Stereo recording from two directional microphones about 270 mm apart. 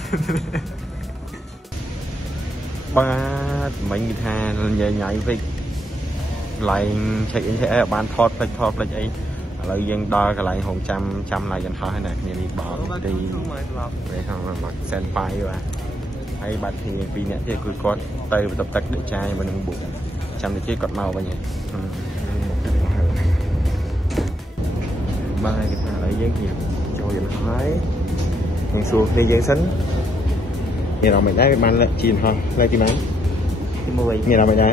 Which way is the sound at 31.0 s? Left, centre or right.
Left.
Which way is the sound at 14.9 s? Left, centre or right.
Centre.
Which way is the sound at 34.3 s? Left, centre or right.
Left.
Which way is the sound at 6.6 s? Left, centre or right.
Centre.